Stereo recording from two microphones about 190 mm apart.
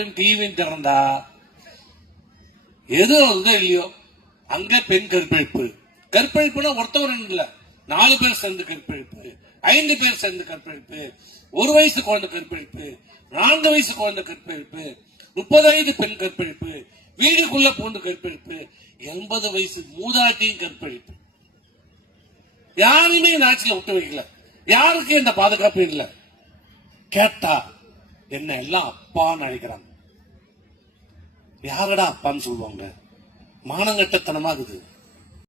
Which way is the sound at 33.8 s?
35° left (ahead or behind).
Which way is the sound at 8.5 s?
55° right (ahead or behind).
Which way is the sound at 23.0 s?
50° right (ahead or behind).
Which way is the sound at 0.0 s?
50° right (ahead or behind).